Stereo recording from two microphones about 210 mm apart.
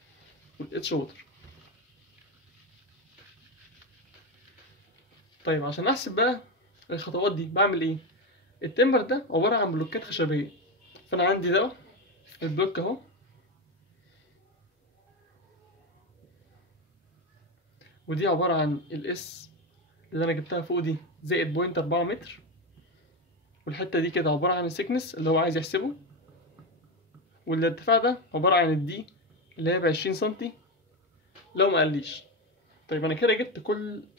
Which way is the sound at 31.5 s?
60° left (ahead or behind).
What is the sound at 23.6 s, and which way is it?
Speech, 55° left (ahead or behind).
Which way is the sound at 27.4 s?
50° left (ahead or behind).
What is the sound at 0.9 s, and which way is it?
Speech, 55° left (ahead or behind).